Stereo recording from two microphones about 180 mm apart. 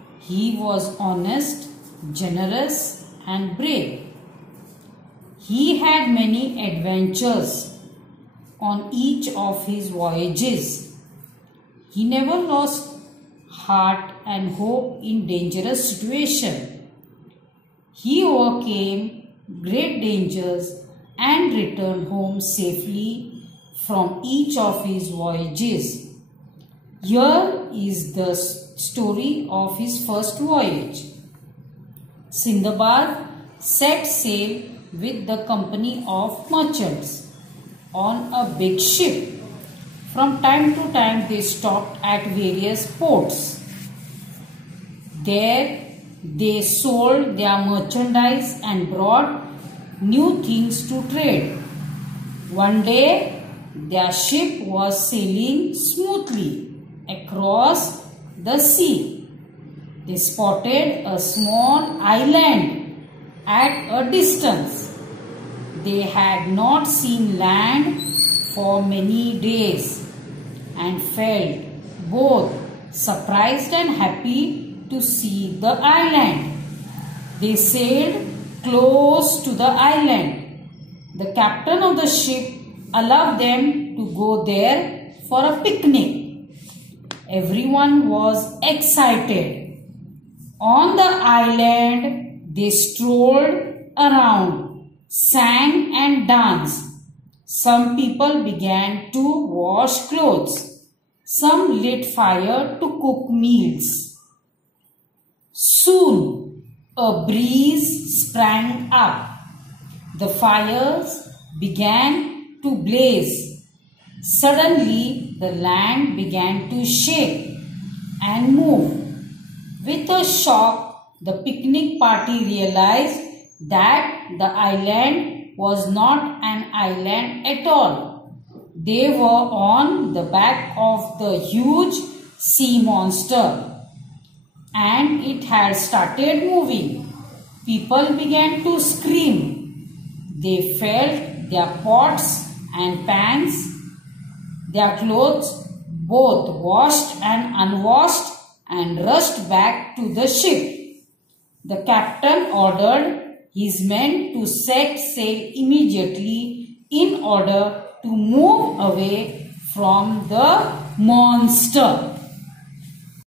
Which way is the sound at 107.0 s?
35° right (ahead or behind).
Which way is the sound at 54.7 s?
35° right (ahead or behind).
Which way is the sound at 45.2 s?
35° right (ahead or behind).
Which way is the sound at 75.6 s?
35° right (ahead or behind).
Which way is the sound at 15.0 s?
30° right (ahead or behind).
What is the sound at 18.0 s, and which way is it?
A woman's voice, 30° right (ahead or behind).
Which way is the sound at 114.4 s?
35° right (ahead or behind).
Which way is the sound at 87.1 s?
30° right (ahead or behind).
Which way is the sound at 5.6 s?
30° right (ahead or behind).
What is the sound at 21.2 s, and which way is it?
A woman's voice, 30° right (ahead or behind).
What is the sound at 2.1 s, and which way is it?
A woman's voice, 30° right (ahead or behind).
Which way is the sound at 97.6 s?
35° right (ahead or behind).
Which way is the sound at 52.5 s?
35° right (ahead or behind).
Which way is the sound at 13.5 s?
30° right (ahead or behind).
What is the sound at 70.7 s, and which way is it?
A woman's voice, 35° right (ahead or behind).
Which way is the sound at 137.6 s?
35° right (ahead or behind).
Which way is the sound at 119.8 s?
35° right (ahead or behind).